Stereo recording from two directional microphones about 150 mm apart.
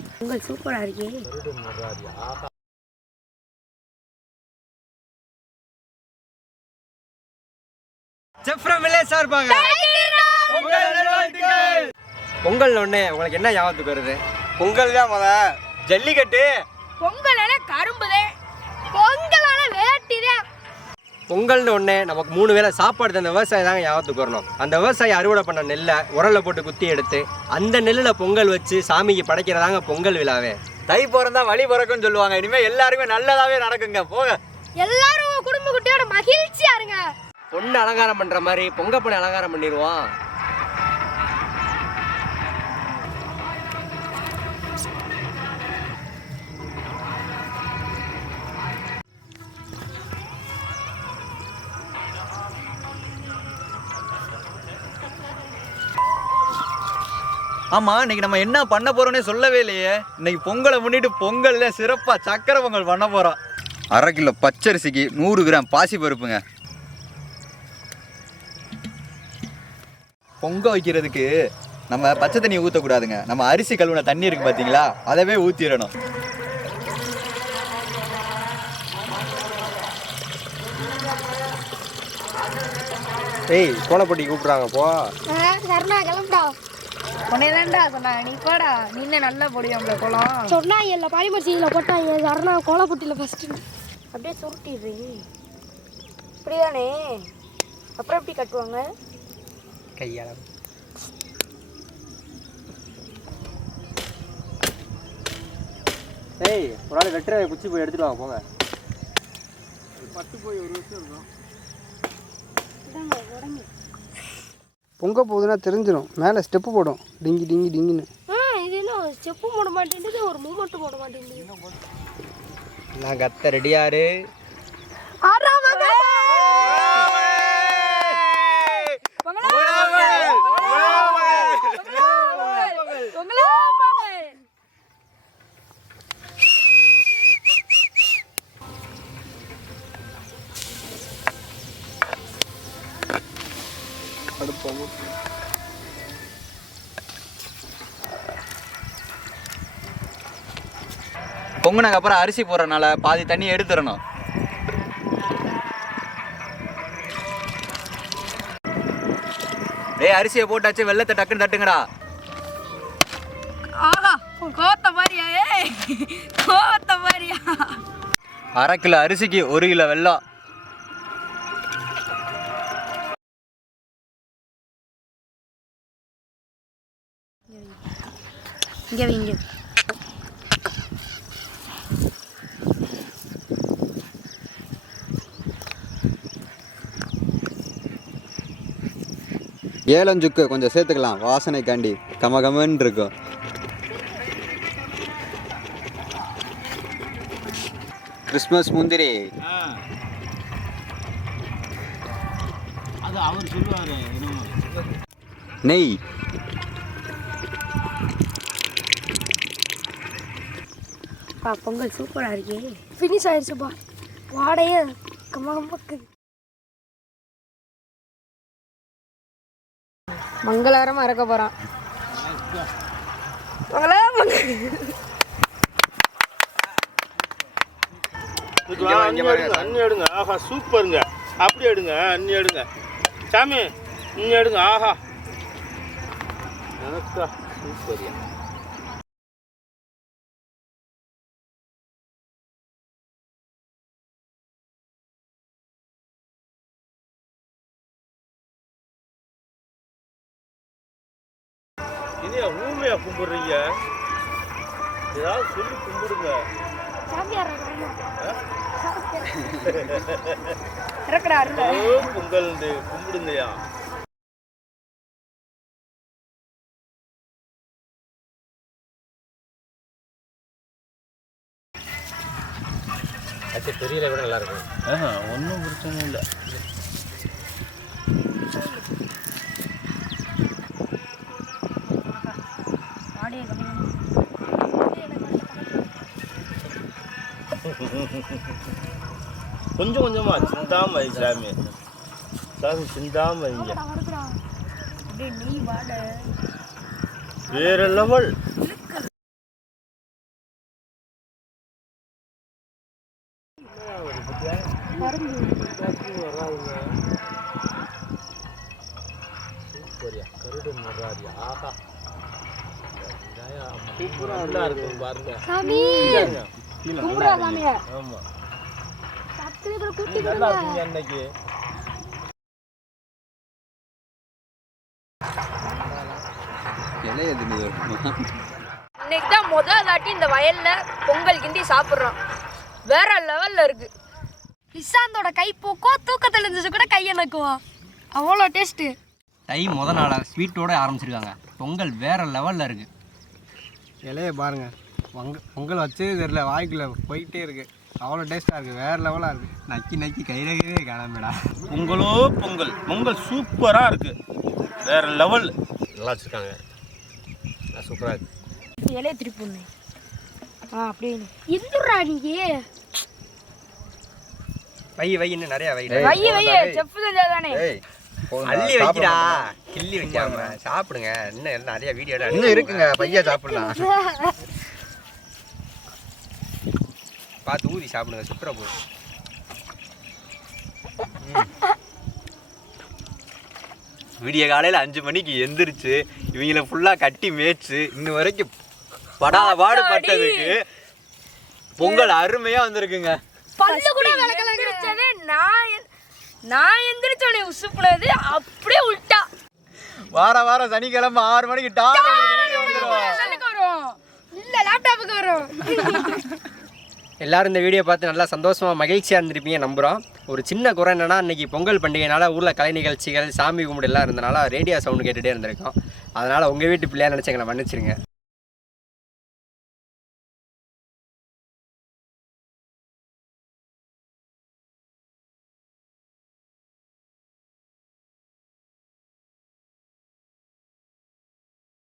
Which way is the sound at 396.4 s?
5° right (ahead or behind).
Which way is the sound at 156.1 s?
10° left (ahead or behind).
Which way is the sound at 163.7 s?
5° left (ahead or behind).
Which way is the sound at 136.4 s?
10° left (ahead or behind).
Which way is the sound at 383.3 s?
15° left (ahead or behind).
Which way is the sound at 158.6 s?
25° left (ahead or behind).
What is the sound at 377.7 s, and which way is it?
Speech, 5° right (ahead or behind).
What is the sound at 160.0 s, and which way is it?
Speech, centre (ahead or behind).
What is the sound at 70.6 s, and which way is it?
A man's voice, centre (ahead or behind).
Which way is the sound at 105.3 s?
5° right (ahead or behind).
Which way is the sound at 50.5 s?
35° left (ahead or behind).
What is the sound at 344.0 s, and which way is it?
Speech, 10° right (ahead or behind).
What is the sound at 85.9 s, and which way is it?
Speech, 25° right (ahead or behind).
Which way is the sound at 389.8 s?
10° right (ahead or behind).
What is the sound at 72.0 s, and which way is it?
Speech, centre (ahead or behind).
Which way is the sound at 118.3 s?
35° right (ahead or behind).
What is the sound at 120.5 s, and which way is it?
Speech, 35° right (ahead or behind).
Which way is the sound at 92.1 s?
5° right (ahead or behind).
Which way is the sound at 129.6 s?
Centre (ahead or behind).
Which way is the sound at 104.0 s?
5° right (ahead or behind).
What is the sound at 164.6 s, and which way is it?
Speech, 5° left (ahead or behind).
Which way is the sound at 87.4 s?
25° left (ahead or behind).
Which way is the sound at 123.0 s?
40° left (ahead or behind).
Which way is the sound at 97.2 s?
10° right (ahead or behind).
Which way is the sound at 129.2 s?
25° right (ahead or behind).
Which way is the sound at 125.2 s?
15° left (ahead or behind).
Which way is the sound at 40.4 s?
75° left (ahead or behind).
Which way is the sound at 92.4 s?
25° right (ahead or behind).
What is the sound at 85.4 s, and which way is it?
Water, 25° right (ahead or behind).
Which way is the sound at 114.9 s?
Centre (ahead or behind).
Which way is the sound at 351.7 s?
5° right (ahead or behind).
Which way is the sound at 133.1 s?
20° right (ahead or behind).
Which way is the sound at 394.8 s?
15° right (ahead or behind).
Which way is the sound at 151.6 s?
5° right (ahead or behind).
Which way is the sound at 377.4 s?
5° right (ahead or behind).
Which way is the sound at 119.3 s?
25° right (ahead or behind).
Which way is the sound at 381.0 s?
15° left (ahead or behind).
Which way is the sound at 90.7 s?
35° right (ahead or behind).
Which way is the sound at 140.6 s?
Centre (ahead or behind).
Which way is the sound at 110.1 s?
25° right (ahead or behind).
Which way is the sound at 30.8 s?
20° right (ahead or behind).